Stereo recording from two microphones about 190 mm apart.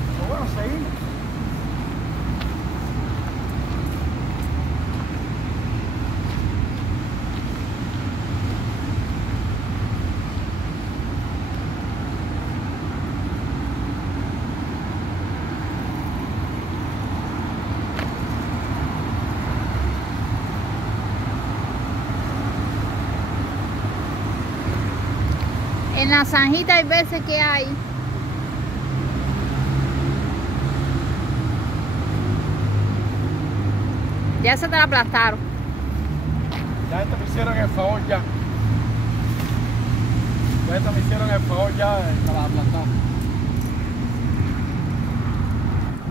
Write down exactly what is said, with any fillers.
Pero bueno, seguimos. En la zanjita hay veces que hay ya se te la aplastaron. Ya esto me hicieron el favor ya. Ya esto me hicieron el favor ya, se la aplastaron.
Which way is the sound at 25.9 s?
15° left (ahead or behind).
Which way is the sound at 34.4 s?
10° left (ahead or behind).